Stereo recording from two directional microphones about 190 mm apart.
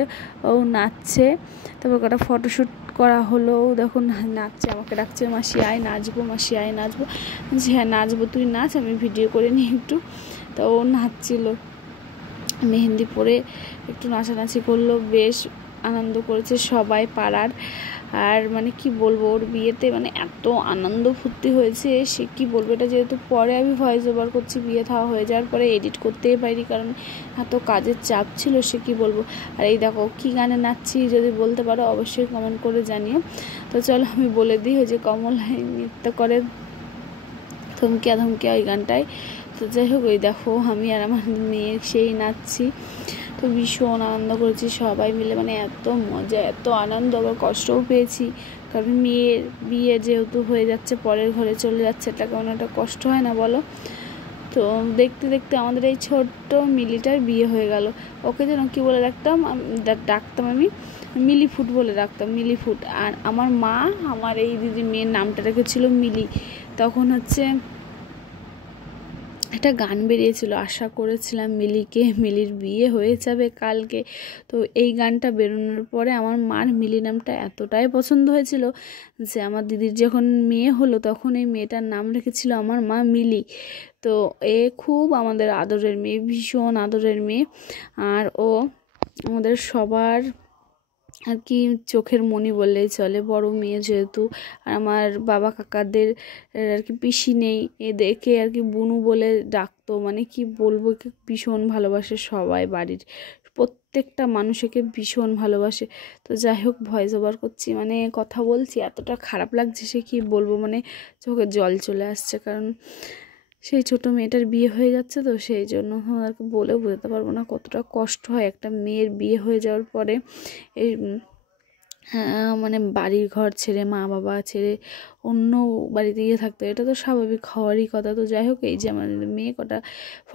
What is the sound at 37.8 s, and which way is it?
Speech, 45° left (ahead or behind).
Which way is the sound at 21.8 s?
45° left (ahead or behind).